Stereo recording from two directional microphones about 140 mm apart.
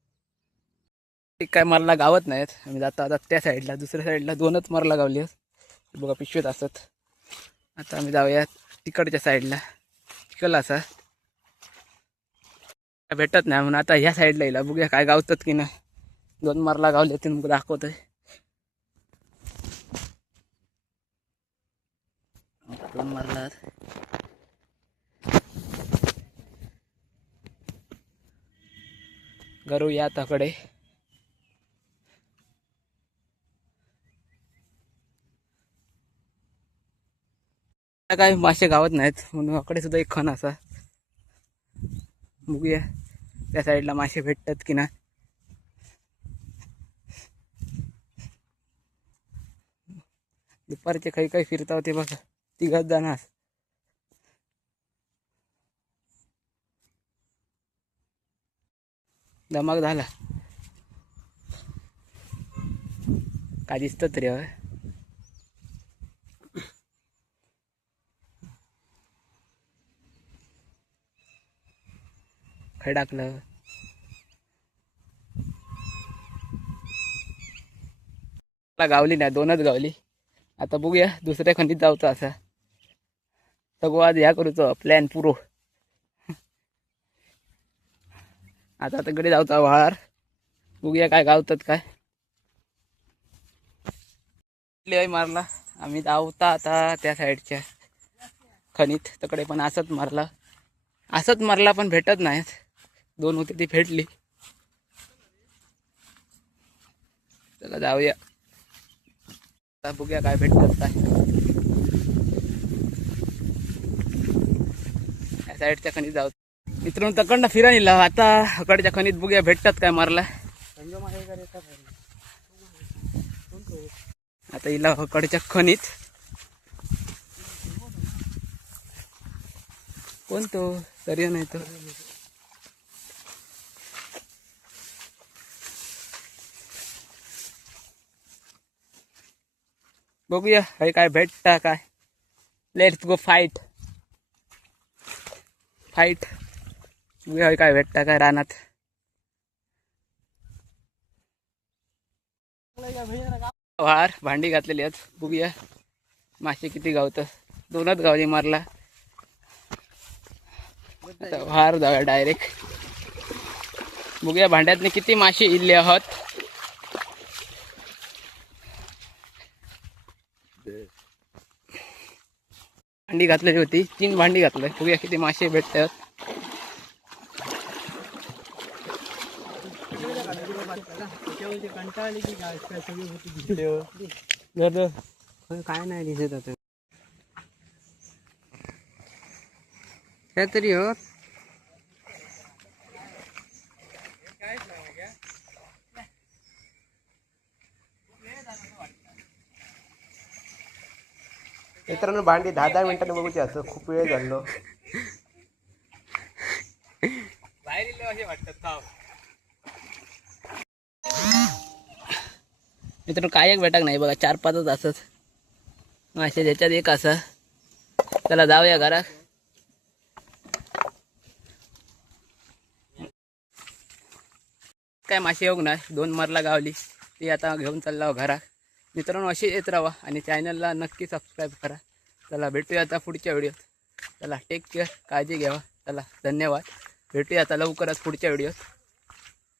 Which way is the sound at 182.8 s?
Centre (ahead or behind).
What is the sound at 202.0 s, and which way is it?
Speech, centre (ahead or behind).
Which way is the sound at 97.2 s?
15° left (ahead or behind).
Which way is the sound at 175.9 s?
5° left (ahead or behind).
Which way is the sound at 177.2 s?
Centre (ahead or behind).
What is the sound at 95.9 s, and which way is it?
Speech, 15° left (ahead or behind).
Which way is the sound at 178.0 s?
10° right (ahead or behind).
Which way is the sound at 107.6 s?
30° left (ahead or behind).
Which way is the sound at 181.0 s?
Centre (ahead or behind).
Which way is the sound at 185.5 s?
20° right (ahead or behind).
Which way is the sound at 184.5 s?
45° left (ahead or behind).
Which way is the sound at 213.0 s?
10° left (ahead or behind).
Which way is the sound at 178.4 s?
Centre (ahead or behind).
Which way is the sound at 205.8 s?
Centre (ahead or behind).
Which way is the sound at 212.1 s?
15° left (ahead or behind).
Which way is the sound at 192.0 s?
20° left (ahead or behind).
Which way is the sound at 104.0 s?
Centre (ahead or behind).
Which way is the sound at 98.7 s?
15° left (ahead or behind).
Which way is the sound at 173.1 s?
20° left (ahead or behind).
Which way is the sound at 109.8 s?
5° left (ahead or behind).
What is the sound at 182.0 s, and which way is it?
Speech, 10° left (ahead or behind).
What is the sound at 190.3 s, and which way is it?
Speech, centre (ahead or behind).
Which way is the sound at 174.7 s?
5° left (ahead or behind).